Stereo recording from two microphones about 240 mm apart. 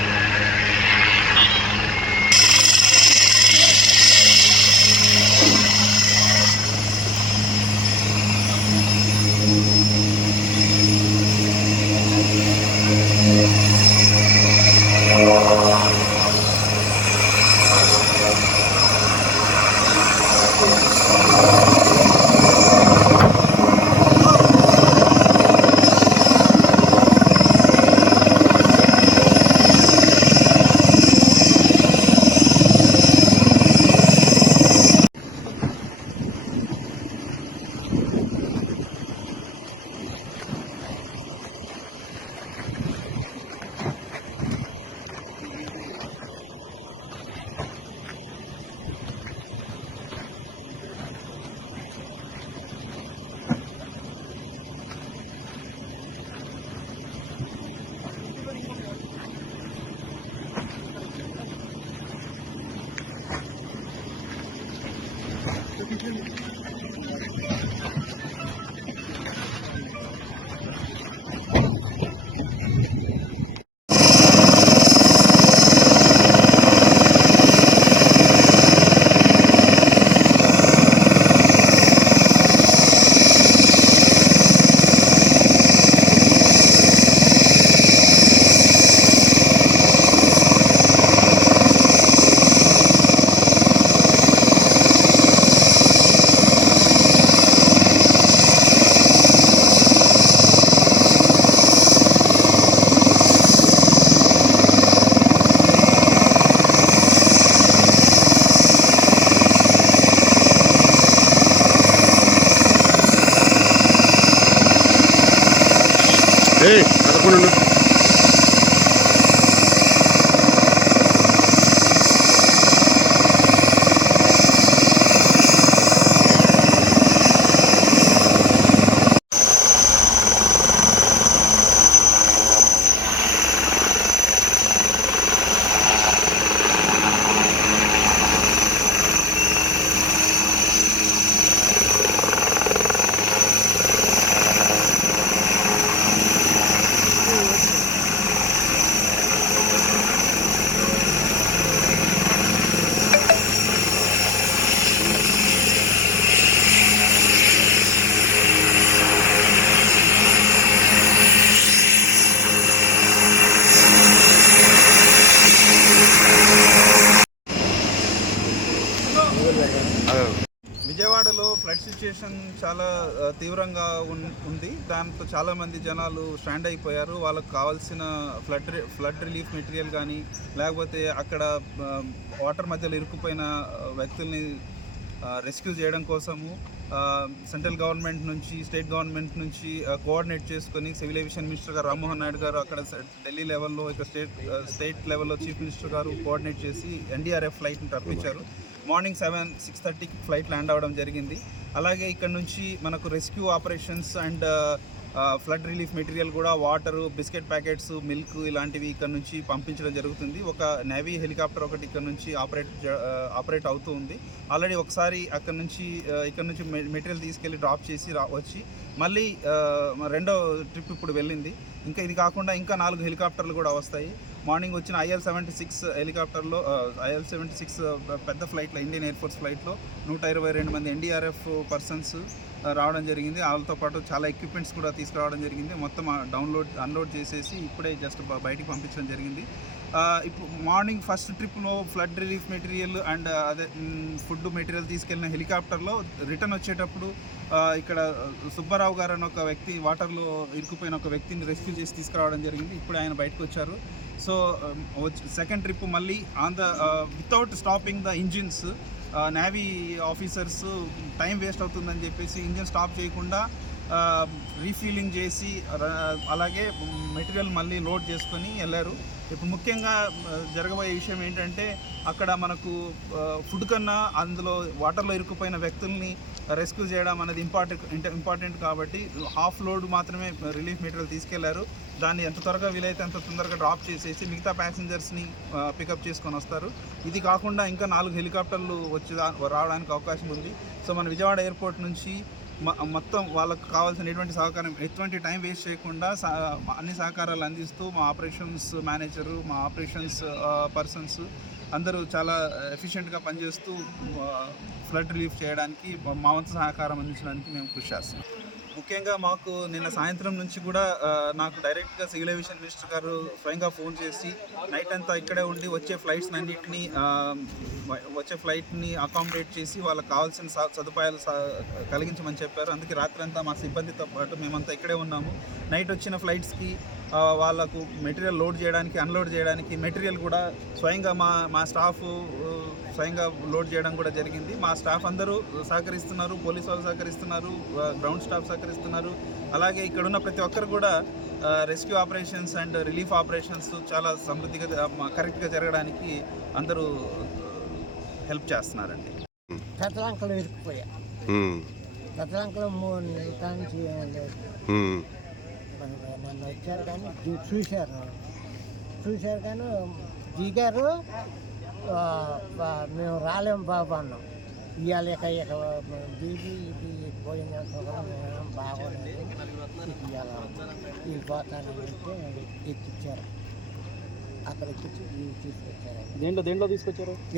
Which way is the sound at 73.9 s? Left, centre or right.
Centre.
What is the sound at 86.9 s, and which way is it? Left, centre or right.
Vehicle, centre.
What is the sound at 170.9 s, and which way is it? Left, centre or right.
Bird, centre.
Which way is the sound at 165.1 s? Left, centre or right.
Centre.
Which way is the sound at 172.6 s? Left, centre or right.
Centre.